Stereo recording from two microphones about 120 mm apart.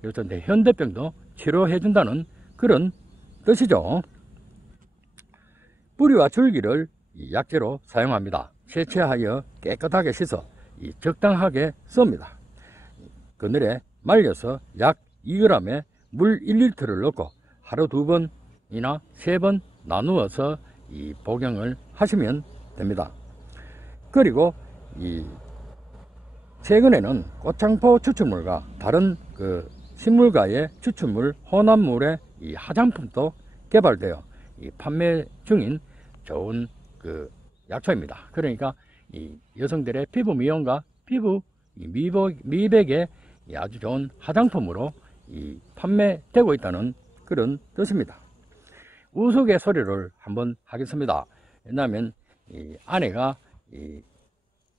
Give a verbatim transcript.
여기서 뇌현대병도 치료해준다는 그런 뜻이죠. 뿌리와 줄기를 이 약재로 사용합니다. 채취하여 깨끗하게 씻어 이 적당하게 씁니다. 그늘에 말려서 약 이 그램에 물 일 리터를 넣고 하루 두 번이나 세 번 나누어서 이 복용을 하시면 됩니다. 그리고 이 최근에는 꽃창포 추출물과 다른 그 식물과의 추출물 혼합물의 이 화장품도 개발되어 이 판매 중인 좋은 그 약초입니다. 그러니까 이 여성들의 피부 미용과 피부 미백, 미백에 아주 좋은 화장품으로 이 판매되고 있다는 그런 뜻입니다. 우스갯 소리를 한번 하겠습니다. 왜냐하면 이 아내가 이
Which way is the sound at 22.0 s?
20° right (ahead or behind).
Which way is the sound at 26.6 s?
25° right (ahead or behind).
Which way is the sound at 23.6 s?
20° right (ahead or behind).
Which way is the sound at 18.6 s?
10° right (ahead or behind).